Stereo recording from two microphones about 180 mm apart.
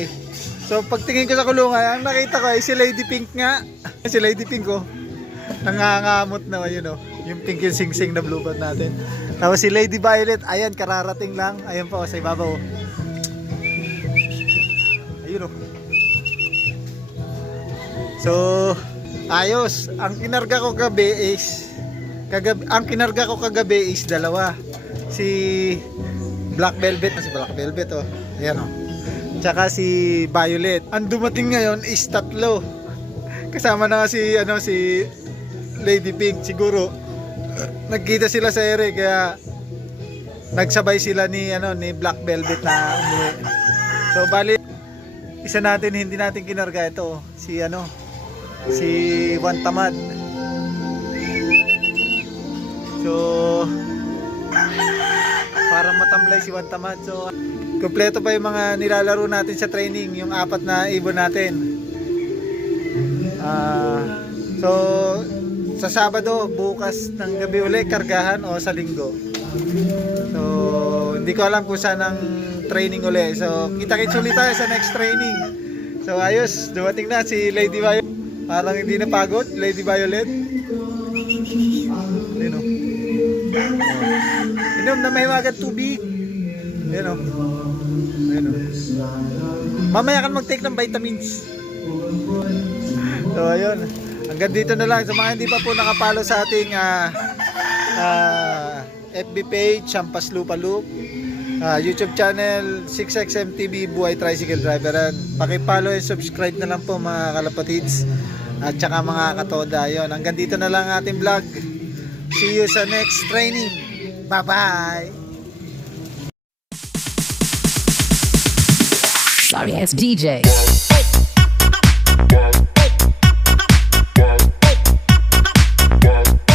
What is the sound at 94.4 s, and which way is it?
Speech, 5° right (ahead or behind).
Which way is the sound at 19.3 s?
5° right (ahead or behind).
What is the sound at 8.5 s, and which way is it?
Speech, 25° right (ahead or behind).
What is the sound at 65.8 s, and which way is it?
Speech, 10° right (ahead or behind).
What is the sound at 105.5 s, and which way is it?
Speech, 10° right (ahead or behind).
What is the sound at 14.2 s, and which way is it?
Whistle, 10° right (ahead or behind).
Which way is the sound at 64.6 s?
10° right (ahead or behind).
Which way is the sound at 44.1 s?
10° right (ahead or behind).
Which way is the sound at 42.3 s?
10° right (ahead or behind).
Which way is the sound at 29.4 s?
10° right (ahead or behind).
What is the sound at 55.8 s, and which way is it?
Crowing, 5° right (ahead or behind).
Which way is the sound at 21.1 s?
10° right (ahead or behind).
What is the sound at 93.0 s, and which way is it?
Music, 15° right (ahead or behind).